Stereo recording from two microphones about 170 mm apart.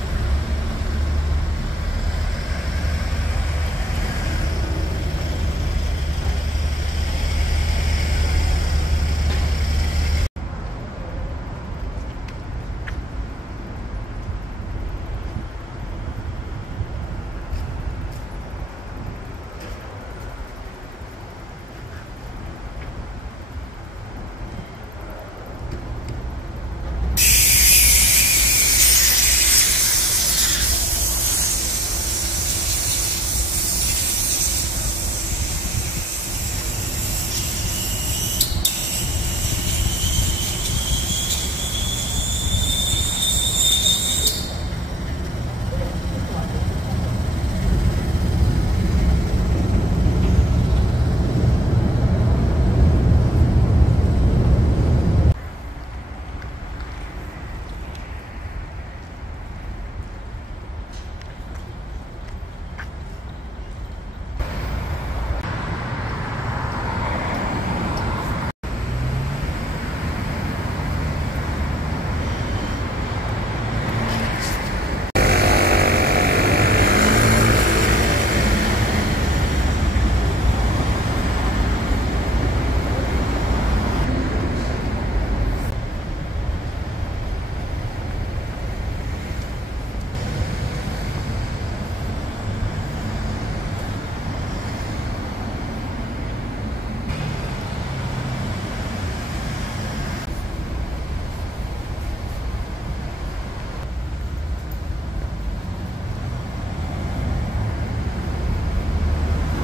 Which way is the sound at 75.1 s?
65° right (ahead or behind).